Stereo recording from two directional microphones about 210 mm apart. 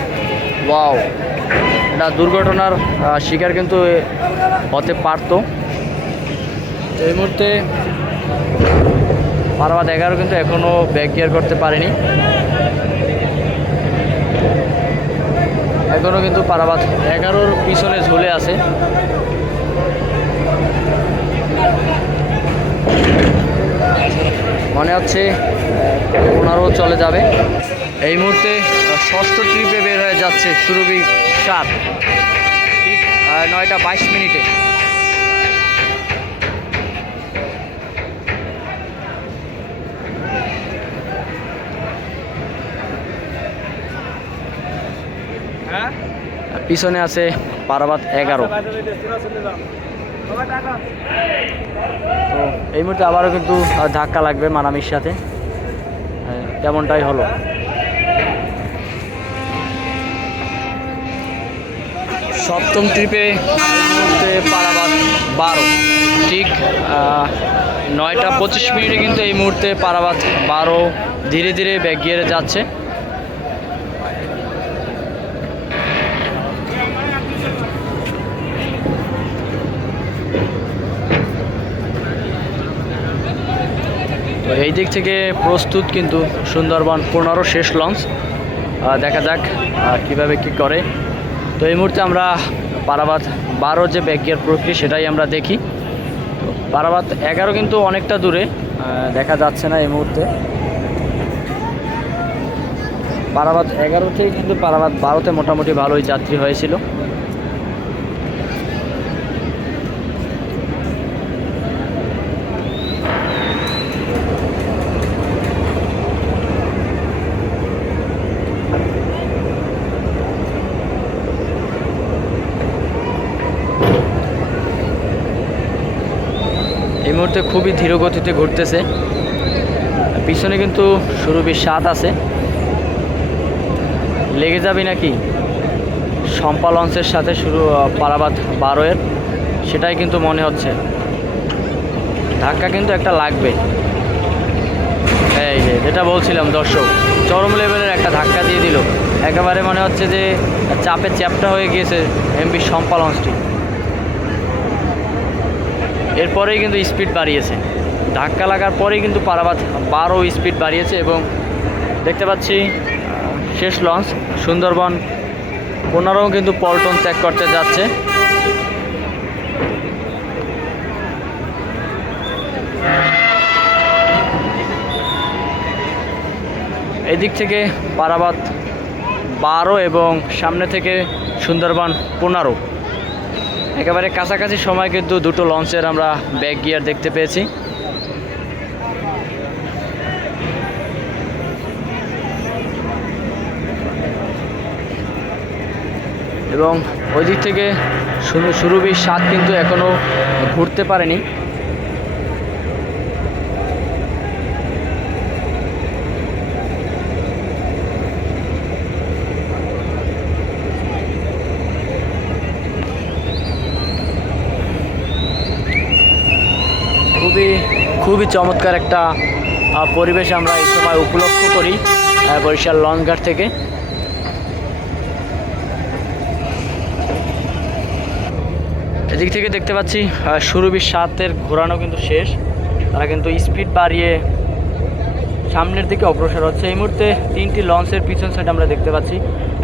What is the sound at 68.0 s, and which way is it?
Speech, centre (ahead or behind).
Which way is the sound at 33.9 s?
40° right (ahead or behind).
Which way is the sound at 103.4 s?
15° right (ahead or behind).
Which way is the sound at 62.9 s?
Centre (ahead or behind).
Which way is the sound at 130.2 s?
Centre (ahead or behind).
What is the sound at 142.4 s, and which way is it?
Speech, 5° right (ahead or behind).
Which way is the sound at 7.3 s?
20° right (ahead or behind).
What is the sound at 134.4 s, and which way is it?
Speech, 10° right (ahead or behind).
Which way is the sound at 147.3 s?
Centre (ahead or behind).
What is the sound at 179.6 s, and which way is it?
Speech, 5° right (ahead or behind).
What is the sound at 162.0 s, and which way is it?
Speech, 10° right (ahead or behind).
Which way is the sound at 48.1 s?
Centre (ahead or behind).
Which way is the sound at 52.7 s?
5° right (ahead or behind).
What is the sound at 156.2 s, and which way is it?
Speech, 5° left (ahead or behind).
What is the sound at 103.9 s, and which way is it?
Speech, 35° right (ahead or behind).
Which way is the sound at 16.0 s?
15° right (ahead or behind).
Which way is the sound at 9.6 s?
Centre (ahead or behind).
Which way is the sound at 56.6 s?
5° right (ahead or behind).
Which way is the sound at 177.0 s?
5° right (ahead or behind).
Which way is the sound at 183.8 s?
10° right (ahead or behind).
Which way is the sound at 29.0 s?
15° right (ahead or behind).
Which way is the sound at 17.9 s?
Centre (ahead or behind).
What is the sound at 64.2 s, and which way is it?
Speech, 15° right (ahead or behind).